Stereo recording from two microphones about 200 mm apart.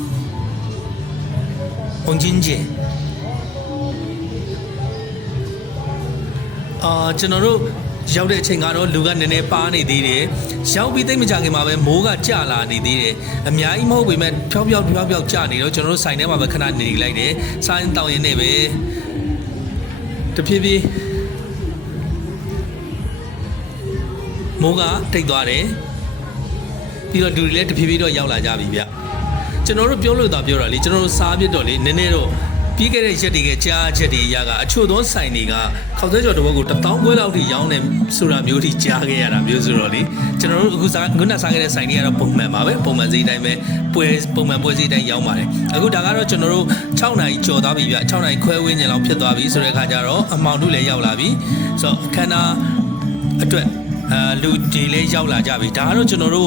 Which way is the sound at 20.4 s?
65° left (ahead or behind).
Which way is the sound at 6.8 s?
60° left (ahead or behind).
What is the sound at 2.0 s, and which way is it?
Speech, 60° left (ahead or behind).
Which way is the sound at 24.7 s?
60° left (ahead or behind).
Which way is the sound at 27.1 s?
60° left (ahead or behind).